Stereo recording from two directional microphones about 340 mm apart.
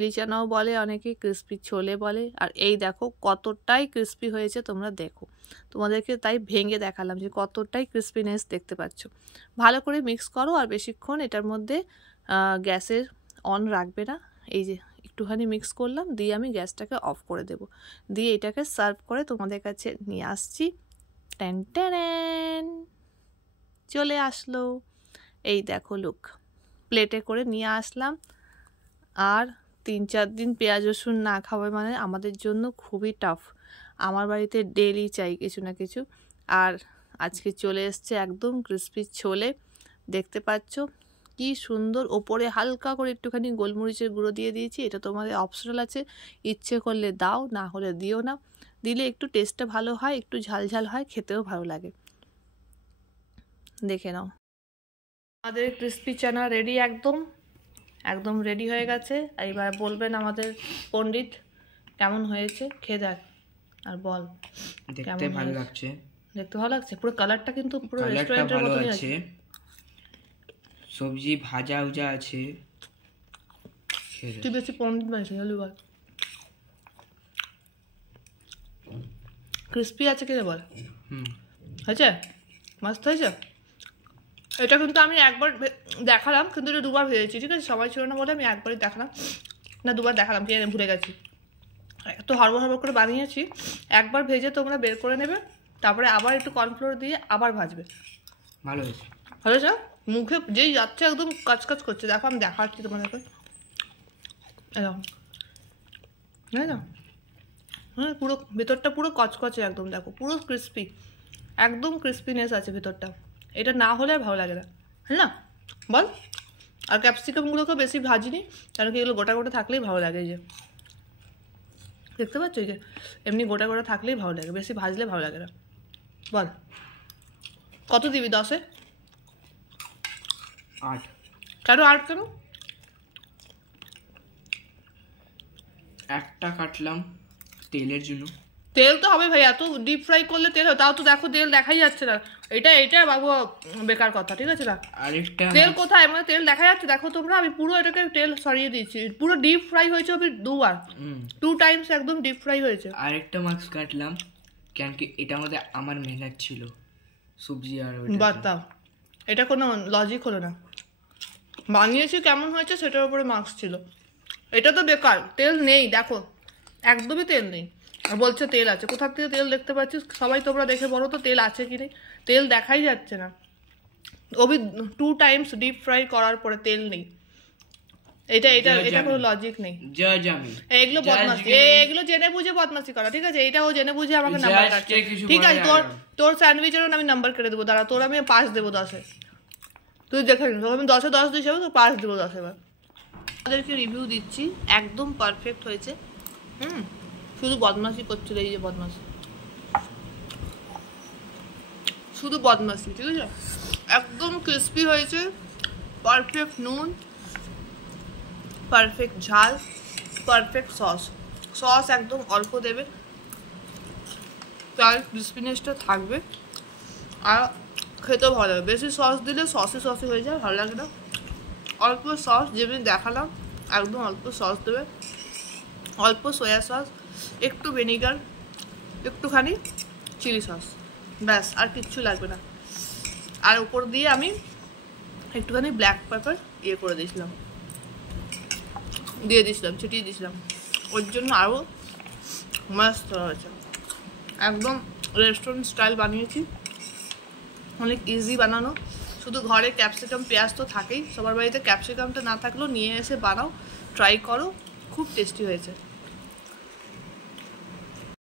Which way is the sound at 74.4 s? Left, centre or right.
Centre.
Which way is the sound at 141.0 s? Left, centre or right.
Centre.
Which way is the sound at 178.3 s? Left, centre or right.
Centre.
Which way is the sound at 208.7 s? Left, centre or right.
Centre.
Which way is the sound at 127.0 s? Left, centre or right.
Centre.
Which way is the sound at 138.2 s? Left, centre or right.
Centre.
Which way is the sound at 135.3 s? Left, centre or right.
Left.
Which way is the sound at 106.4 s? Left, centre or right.
Centre.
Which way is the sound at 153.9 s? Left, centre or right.
Left.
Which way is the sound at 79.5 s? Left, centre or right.
Centre.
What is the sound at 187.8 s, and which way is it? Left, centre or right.
Speech, centre.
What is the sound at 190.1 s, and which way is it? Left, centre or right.
Speech, centre.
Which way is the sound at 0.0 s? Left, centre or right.
Centre.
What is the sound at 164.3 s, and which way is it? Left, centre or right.
A woman's voice, centre.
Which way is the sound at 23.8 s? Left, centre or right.
Centre.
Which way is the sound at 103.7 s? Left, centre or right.
Left.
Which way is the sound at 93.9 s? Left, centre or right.
Centre.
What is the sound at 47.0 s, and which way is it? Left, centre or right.
Speech, centre.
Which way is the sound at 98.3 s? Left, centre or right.
Centre.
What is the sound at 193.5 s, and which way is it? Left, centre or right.
A woman's voice, centre.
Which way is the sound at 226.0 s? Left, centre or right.
Centre.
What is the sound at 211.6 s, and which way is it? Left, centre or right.
Speech, centre.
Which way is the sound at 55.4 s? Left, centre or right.
Centre.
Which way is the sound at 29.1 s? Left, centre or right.
Centre.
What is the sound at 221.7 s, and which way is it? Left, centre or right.
Speech, centre.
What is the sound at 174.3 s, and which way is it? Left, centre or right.
A woman's voice, left.